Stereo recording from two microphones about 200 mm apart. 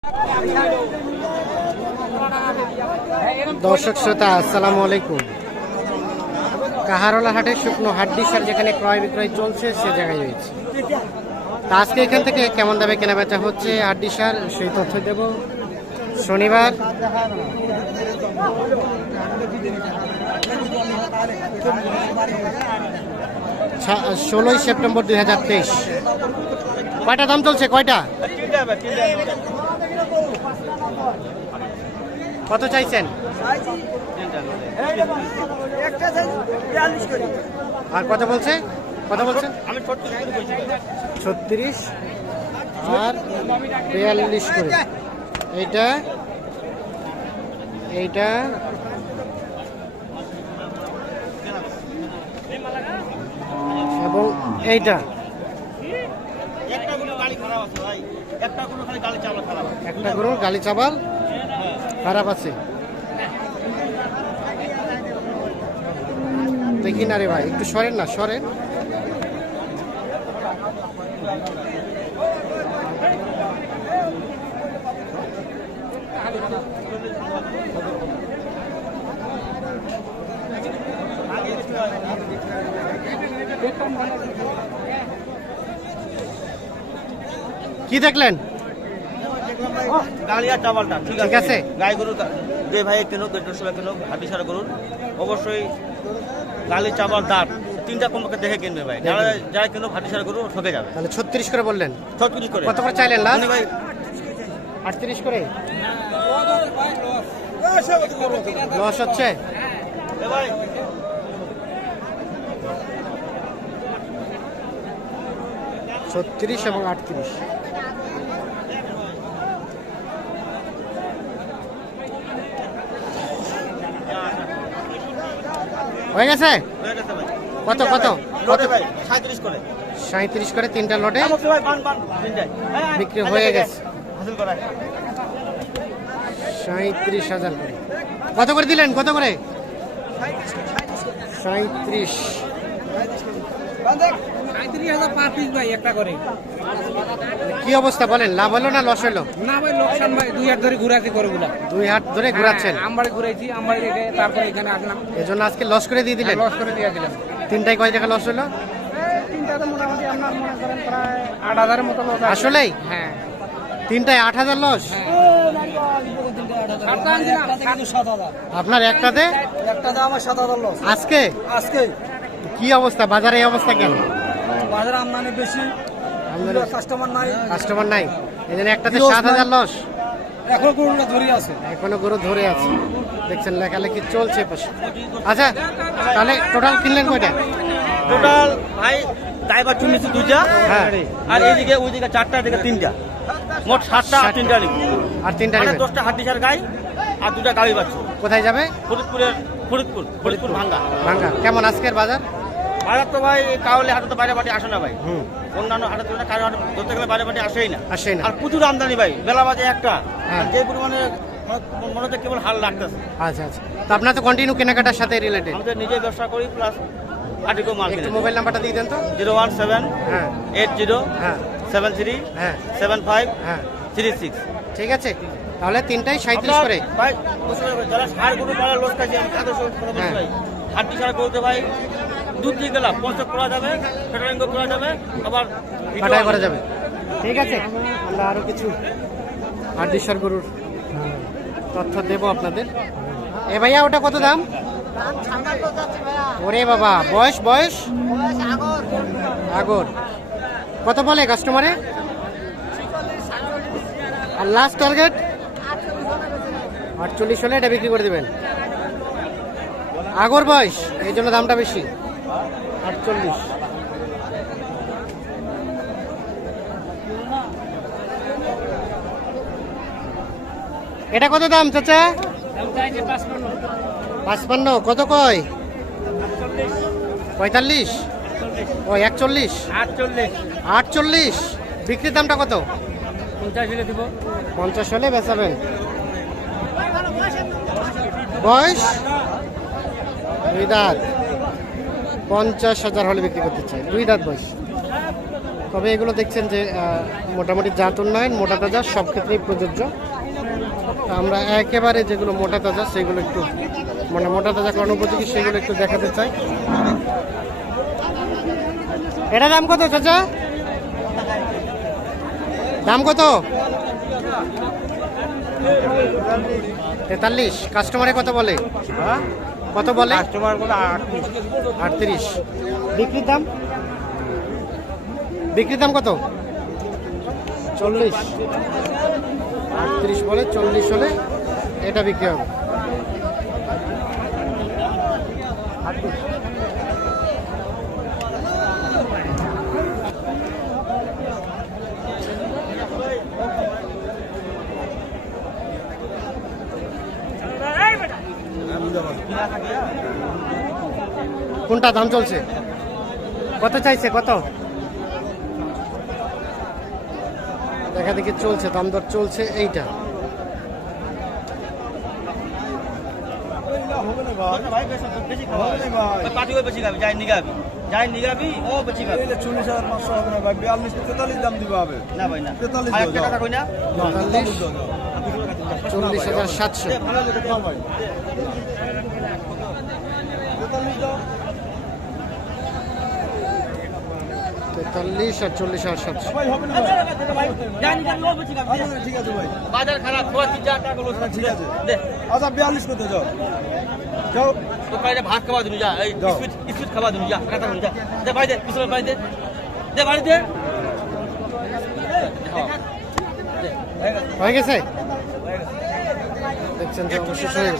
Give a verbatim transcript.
দর্শক শ্রোতা আসসালামু আলাইকুম। কাহারোলা হাটে শুকনো হাড্ডি সার যেখানে ক্রয় বিক্রয় চলছে সে জায়গায় রয়েছে। তা আজকে এখান থেকে কেমন দামে কেনা বেচা হচ্ছে হাড্ডি সার সেই তথ্য দেব। শনিবার ষোলোই সেপ্টেম্বর দুই হাজার তেইশ। কয়টা দাম চলছে? কয়টা কত চাইছেন? আর কত বলছে? কত বলছেন? ছত্রিশ আর বিয়াল্লিশ করে। এইটা এইটা এবং এইটা একটা গরু গালি চাবাল খারাপ আছে। দেখি না রে ভাই, একটু সরেন না, সরেন। কি দেখলেন? গালিয়া চাওয়ালটা ঠিক আছে। গাই গরু যে ভাই কেন দেড়শো টাকা কেন হাড্ডি সার গরুর অবশ্যই গালি চাওয়াল দাঁত তিনটা কমকে দেখে কিনবে ভাই। যারা যারা কেন হাড্ডি সার গরু ঠকে যাবে। তাহলে ছত্রিশ করে বললেন? ছত্রিশ করে। কত করে চাইলেন লাস্ট ভাই? আটত্রিশ করে। লস হচ্ছে ভাই। ছত্রিশ এবং আটত্রিশ। হয়ে গেছে? কত কত কত ভাই? সাঁত্রিশ করে। সাঁত্রিশ করে তিনটা লটে বিক্রি হয়ে গেছে। সাঁত্রিশ হাজার করে। কত করে দিলেন? কত করে? সাঁত্রিশ কি অবস্থা বলেন? লাভ হলো না লস হলো? না ভাই লোকসান ভাই। দুই হাত ধরে ঘুরাচ্ছি গরুগুলা। দুই হাত ধরে ঘুরাচ্ছেন? আমবাড়ি ঘুরাইছি, আমবাড়ি রেখে তারপরে এখানে আসলাম। এজন্য আজকে লস করে দিয়ে দিলেন? লস করে দিয়ে দিলাম। তিনটায় কয় টাকা লস হলো? তিনটাতে মোটামুটি আপনার মনে করেন প্রায় আট হাজারের মতো লস। আসলেই? হ্যাঁ, তিনটায় আট হাজার লস। আপনার একটাতে? একটাতে আমার সাত হাজার লস। আজকে? আজকে কি অবস্থা বাজারে? এই অবস্থা কেন? বাজারে আমদানি বেশি, কাস্টমার নাই। কাস্টমার নাই এই জন্য একটাতে সাত হাজার লস। এখনো গরু ধরে আছে। এখনো গরু ধরে আছে। দেখছেন লেখালেখি চলছে পাশে। আচ্ছা তাহলে টোটাল কিনলেন কয়টা? টোটাল ভাই ড্রাইভার চুনিছে দুইটা, হ্যাঁ, আর এইদিকে ওইদিকে চারটা, এদিকে তিনটা, মোট সাতটা। আর তিনটা নিব। আর তিনটা নিব। দশটা হাড্ডি সার গাই আর দুটা গাড়ি বাচ্চা। কোথায় যাবে? ফরিদপুরের ফরিদপুর ফরিদপুর ভাঙ্গা। ভাঙ্গা কেমন আজকের বাজার? বাজার তো ভাই কাউলে হাটে তো বাইরে বাড়ি আসে না ভাই। অন্যান্য হাটে তো কারো হাটে ধরতে গেলে বাইরে বাড়ি আসেই না। আসেই না। আর প্রচুর আমদানি ভাই, বেলা বাজে একটা, যে পরিমাণে মনে হচ্ছে কেবল হাল লাগতেছে। আচ্ছা আচ্ছা। তো আপনার তো কন্টিনিউ কেনাকাটার সাথে রিলেটেড? আমাদের নিজে ব্যবসা করি প্লাস আটিকো মাল কিনেছি। মোবাইল নাম্বারটা দিয়ে দেন তো। জিরো ওয়ান সেভেন হ্যাঁ এইট জিরো হ্যাঁ সেভেন থ্রি হ্যাঁ সেভেন ফাইভ হ্যাঁ থ্রি সিক্স। ঠিক আছে, তাহলে তিনটাই সাঁত্রিশ করে ভাই। যারা সার গরু পালা লোক কাছে আমি তাদের সঙ্গে ভাই হাড্ডি ছাড়া করতে ভাই দুধ দিয়ে গেলাম পঞ্চাশ করা যাবে, ফেটারিং করা যাবে, আবার ফাটাই করা যাবে। ঠিক আছে, আমরা আরো কিছু হাড্ডি সার গরুর তথ্য দেব আপনাদের। এ ভাইয়া ওটা কত দাম? ওরে বাবা, বয়স বয়স আগর কত বলে কাস্টমারে? আর লাস্ট টার্গেট আটচল্লিশ হলে এটা বিক্রি করে দেবেন। আগর বয়স এই জন্য দামটা বেশি, আটচল্লিশ। এটা কত দাম চাচা? পাঁচপান্ন। কত কয়? পঁয়তাল্লিশ। ও একচল্লিশ। আটচল্লিশ। আটচল্লিশ। বিক্রির দামটা কত? পঞ্চাশ হলে দিব। পঞ্চাশ হলে বেচাবেন। বয়স দুই দাঁত, পঞ্চাশ হাজার হলে বিক্রি করতে চাই। দুই দাঁত বয়স। তবে এগুলো দেখছেন যে মোটামুটি জাত উন্নয়ন, মোটা তাজা সব ক্ষেত্রেই প্রযোজ্য। আমরা একেবারে যেগুলো মোটা তাজা সেগুলো একটু মানে মোটা তাজা করার উপযোগী সেগুলো একটু দেখাতে চাই। এটা দাম কত চাচা? দাম কত? তেতাল্লিশ। কাস্টমারে কত বলে? কত বলে? কাস্টমার বলে আটত্রিশ। বিক্রির দাম? বিক্রির দাম কত? চল্লিশ। আটত্রিশ বলে, চল্লিশ হলে এটা বিক্রি হবে। কোনটা দাম চলছে? কত চাইছে? কত দেখা দেখি চলছে, দাম দর চলছে। এইটা চল্লিশ হাজার সাতশো। তেতাল্লিশ আর চল্লিশ হাজার সাতশো। বাজার খারাপ, ঠিক আছে। আচ্ছা বিয়াল্লিশ করতে যাও, যাও তো বাইরে ভাত খাওয়া দিন, যা এই স্পিড স্পিড খাওয়া দিন, যা কথা বল, যা দে বাইরে পিছনে বাইরে দে বাইরে দে। হয়ে গেছে, দেখছেন যে অবশেষ হয়ে গেছে।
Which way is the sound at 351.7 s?
Centre (ahead or behind).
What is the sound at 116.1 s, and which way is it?
Speech, centre (ahead or behind).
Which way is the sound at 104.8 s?
5° left (ahead or behind).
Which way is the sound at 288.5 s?
Centre (ahead or behind).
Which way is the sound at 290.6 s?
Centre (ahead or behind).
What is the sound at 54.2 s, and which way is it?
Speech, 10° left (ahead or behind).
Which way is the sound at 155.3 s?
Centre (ahead or behind).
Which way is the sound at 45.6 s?
Centre (ahead or behind).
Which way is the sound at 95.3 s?
Centre (ahead or behind).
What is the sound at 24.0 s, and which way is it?
Speech, 5° right (ahead or behind).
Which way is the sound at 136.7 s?
Centre (ahead or behind).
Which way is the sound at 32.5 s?
Centre (ahead or behind).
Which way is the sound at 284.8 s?
10° right (ahead or behind).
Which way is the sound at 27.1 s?
5° left (ahead or behind).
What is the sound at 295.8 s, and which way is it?
Speech, centre (ahead or behind).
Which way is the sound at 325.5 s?
5° left (ahead or behind).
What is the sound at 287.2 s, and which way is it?
Speech, 40° right (ahead or behind).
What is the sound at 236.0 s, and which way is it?
A man's voice, 5° right (ahead or behind).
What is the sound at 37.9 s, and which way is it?
Speech, centre (ahead or behind).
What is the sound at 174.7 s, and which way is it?
A man's voice, 10° left (ahead or behind).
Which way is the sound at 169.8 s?
15° left (ahead or behind).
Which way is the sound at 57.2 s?
25° right (ahead or behind).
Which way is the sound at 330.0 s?
10° right (ahead or behind).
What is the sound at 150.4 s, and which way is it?
Speech, 60° right (ahead or behind).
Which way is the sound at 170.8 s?
Centre (ahead or behind).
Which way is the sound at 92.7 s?
15° right (ahead or behind).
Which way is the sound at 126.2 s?
Centre (ahead or behind).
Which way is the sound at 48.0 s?
5° left (ahead or behind).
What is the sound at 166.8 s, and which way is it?
Speech, 25° right (ahead or behind).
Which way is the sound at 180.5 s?
45° left (ahead or behind).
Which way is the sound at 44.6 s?
55° left (ahead or behind).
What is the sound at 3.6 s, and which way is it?
Speech, centre (ahead or behind).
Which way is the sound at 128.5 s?
20° right (ahead or behind).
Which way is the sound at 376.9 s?
15° left (ahead or behind).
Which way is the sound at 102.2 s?
20° right (ahead or behind).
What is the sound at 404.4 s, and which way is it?
A man's voice, centre (ahead or behind).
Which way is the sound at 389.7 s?
5° left (ahead or behind).